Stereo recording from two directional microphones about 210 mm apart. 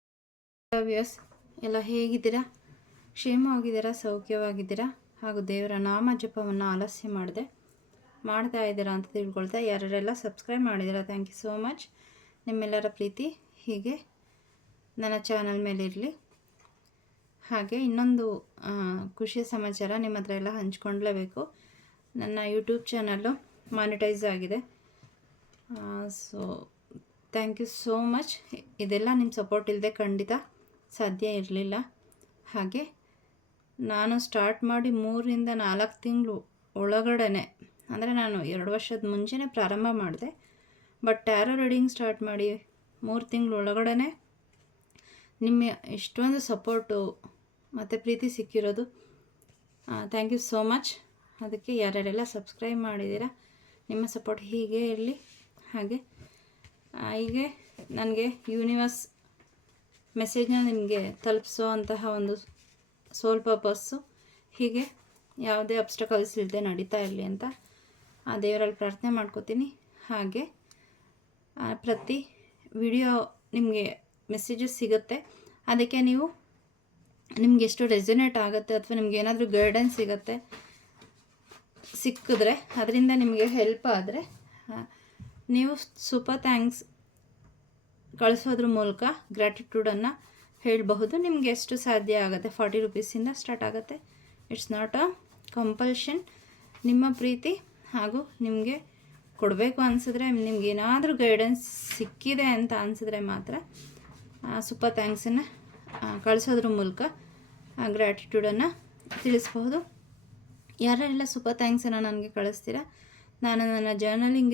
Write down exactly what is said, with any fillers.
Viewers ಎಲ್ಲ ಹೇಗಿದ್ದೀರಾ? ಕ್ಷೇಮವಾಗಿದ್ದೀರಾ? ಸೌಖ್ಯವಾಗಿದ್ದೀರಾ? ಹಾಗೂ ದೇವರ ನಾಮ ಜಪವನ್ನು ಆಲಸ್ಯ ಮಾಡದೆ ಮಾಡ್ತಾ ಇದ್ದೀರಾ ಅಂತ ತಿಳ್ಕೊಳ್ತಾ, ಯಾರೆಲ್ಲ ಸಬ್ಸ್ಕ್ರೈಬ್ ಮಾಡಿದ್ದೀರಾ ಥ್ಯಾಂಕ್ ಯು ಸೋ ಮಚ್. ನಿಮ್ಮೆಲ್ಲರ ಪ್ರೀತಿ ಹೀಗೆ ನನ್ನ ಚಾನಲ್ ಮೇಲೆ ಇರಲಿ. ಹಾಗೆ ಇನ್ನೊಂದು ಖುಷಿಯ ಸಮಾಚಾರ ನಿಮ್ಮ ಹತ್ರ ಎಲ್ಲ ಹಂಚ್ಕೊಳ್ಳಲೇಬೇಕು. ನನ್ನ ಯೂಟ್ಯೂಬ್ ಚಾನಲ್ಲು ಮಾನಿಟೈಸ್ ಆಗಿದೆ. So thank you so much. ಇದೆಲ್ಲ ನಿಮ್ಮ ಸಪೋರ್ಟ್ ಇಲ್ಲದೆ ಖಂಡಿತ ಸಾಧ್ಯ ಇರಲಿಲ್ಲ. ಹಾಗೆ ನಾನು ಸ್ಟಾರ್ಟ್ ಮಾಡಿ ಮೂರರಿಂದ ನಾಲ್ಕು ತಿಂಗಳು ಒಳಗಡೆ, ಅಂದರೆ ನಾನು ಎರಡು ವರ್ಷದ ಮುಂಚೆನೇ ಪ್ರಾರಂಭ ಮಾಡಿದೆ. ಬಟ್ ಟ್ಯಾರೋ ರೀಡಿಂಗ್ ಸ್ಟಾರ್ಟ್ ಮಾಡಿ ಮೂರು ತಿಂಗಳು ಒಳಗಡೆ ನಿಮ್ಮ ಇಷ್ಟೊಂದು ಸಪೋರ್ಟು ಮತ್ತು ಪ್ರೀತಿ ಸಿಕ್ಕಿರೋದು ಥ್ಯಾಂಕ್ ಯು ಸೋ ಮಚ್. ಅದಕ್ಕೆ ಯಾರ್ಯಾರೆಲ್ಲ ಸಬ್ಸ್ಕ್ರೈಬ್ ಮಾಡಿದ್ದೀರಾ ನಿಮ್ಮ ಸಪೋರ್ಟ್ ಹೀಗೆ ಇರಲಿ. ಹಾಗೆ ಹೀಗೆ ನನಗೆ ಯೂನಿವರ್ಸ್ ಮೆಸೇಜ್ನ ನಿಮಗೆ ತಲುಪಿಸೋ ಅಂತಹ ಒಂದು ಸೋಲ್ ಪರ್ಪಸ್ಸು ಹೀಗೆ ಯಾವುದೇ ಅಬ್ಸ್ಟಕಲ್ಸ್ ಇಲ್ಲದೆ ನಡೀತಾ ಇರಲಿ ಅಂತ ಆ ದೇವರಲ್ಲಿ ಪ್ರಾರ್ಥನೆ ಮಾಡ್ಕೋತೀನಿ. ಹಾಗೆ ಪ್ರತಿ ವಿಡಿಯೋ ನಿಮಗೆ ಮೆಸೇಜಸ್ ಸಿಗುತ್ತೆ. ಅದಕ್ಕೆ ನೀವು ನಿಮ್ಗೆ ಎಷ್ಟು ರೆಸೊನೇಟ್ ಆಗುತ್ತೆ ಅಥವಾ ನಿಮ್ಗೆ ಏನಾದರೂ ಗೈಡೆನ್ಸ್ ಸಿಗುತ್ತೆ ಸಿಕ್ಕಿದ್ರೆ ಅದರಿಂದ ನಿಮಗೆ ಹೆಲ್ಪ್ ಆದರೆ ನೀವು ಸೂಪರ್ ಥ್ಯಾಂಕ್ಸ್ ಕಳಿಸೋದ್ರ ಮೂಲಕ ಗ್ರ್ಯಾಟಿಟ್ಯೂಡನ್ನು ಹೇಳಬಹುದು. ನಿಮಗೆ ಎಷ್ಟು ಸಾಧ್ಯ ಆಗುತ್ತೆ, ಫಾರ್ಟಿ ರುಪೀಸಿಂದ ಸ್ಟಾರ್ಟ್ ಆಗುತ್ತೆ. It's not a compulsion. ನಿಮ್ಮ ಪ್ರೀತಿ ಹಾಗೂ ನಿಮಗೆ ಕೊಡಬೇಕು ಅನಿಸಿದ್ರೆ, ನಿಮ್ಗೆ ಏನಾದರೂ ಗೈಡೆನ್ಸ್ ಸಿಕ್ಕಿದೆ ಅಂತ ಅನಿಸಿದ್ರೆ ಮಾತ್ರ ಸೂಪರ್ ಥ್ಯಾಂಕ್ಸನ್ನು ಕಳಿಸೋದ್ರ ಮೂಲಕ ಗ್ರ್ಯಾಟಿಟ್ಯೂಡನ್ನು ತಿಳಿಸ್ಬಹುದು. ಯಾರೆಲ್ಲ ಸೂಪರ್ ಥ್ಯಾಂಕ್ಸನ್ನು ನನಗೆ ಕಳಿಸ್ತೀರಾ, ನಾನು ನನ್ನ ಜರ್ನಲಿಂಗ್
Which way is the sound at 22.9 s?
35° left (ahead or behind).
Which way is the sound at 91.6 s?
35° left (ahead or behind).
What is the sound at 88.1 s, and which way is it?
Speech, 35° left (ahead or behind).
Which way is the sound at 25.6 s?
35° left (ahead or behind).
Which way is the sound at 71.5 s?
35° left (ahead or behind).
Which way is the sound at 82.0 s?
35° left (ahead or behind).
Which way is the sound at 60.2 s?
30° left (ahead or behind).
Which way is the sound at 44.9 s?
35° left (ahead or behind).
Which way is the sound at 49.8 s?
30° left (ahead or behind).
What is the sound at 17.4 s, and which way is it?
Speech, 35° left (ahead or behind).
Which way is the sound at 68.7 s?
35° left (ahead or behind).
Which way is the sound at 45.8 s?
35° left (ahead or behind).